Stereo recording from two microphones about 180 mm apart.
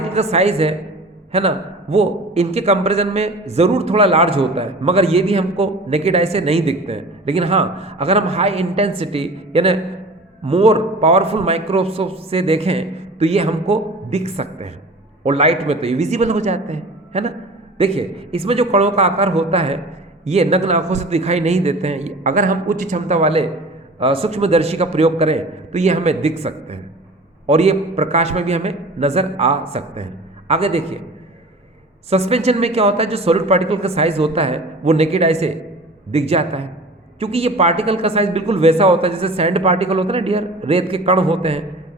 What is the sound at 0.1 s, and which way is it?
A man's voice, 35° right (ahead or behind).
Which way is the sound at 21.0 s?
35° right (ahead or behind).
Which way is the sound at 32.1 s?
35° right (ahead or behind).